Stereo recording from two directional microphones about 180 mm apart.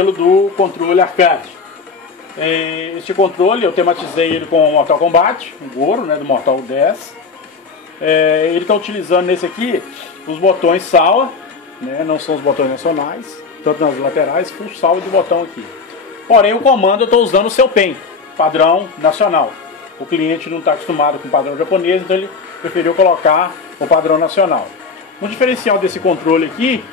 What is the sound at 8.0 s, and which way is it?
Speech, 45° left (ahead or behind).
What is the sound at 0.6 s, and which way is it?
Speech, 45° left (ahead or behind).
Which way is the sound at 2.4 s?
35° left (ahead or behind).